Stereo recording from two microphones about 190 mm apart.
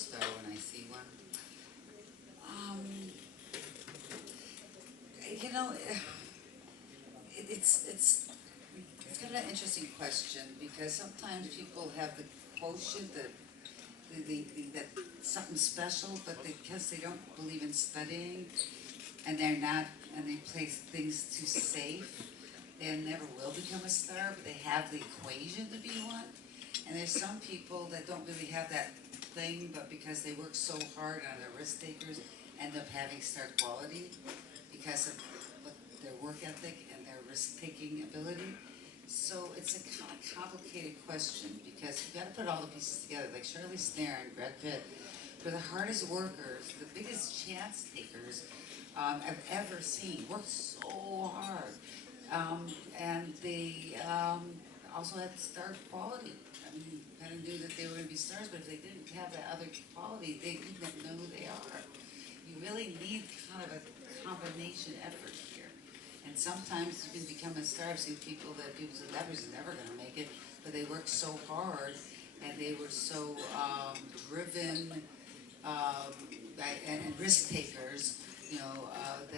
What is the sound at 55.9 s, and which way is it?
Speech, 25° right (ahead or behind).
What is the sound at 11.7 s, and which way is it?
Speech, 25° right (ahead or behind).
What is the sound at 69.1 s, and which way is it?
Speech, 10° right (ahead or behind).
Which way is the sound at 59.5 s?
20° right (ahead or behind).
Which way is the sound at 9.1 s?
5° right (ahead or behind).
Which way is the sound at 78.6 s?
25° right (ahead or behind).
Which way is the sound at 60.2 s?
10° right (ahead or behind).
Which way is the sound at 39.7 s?
5° right (ahead or behind).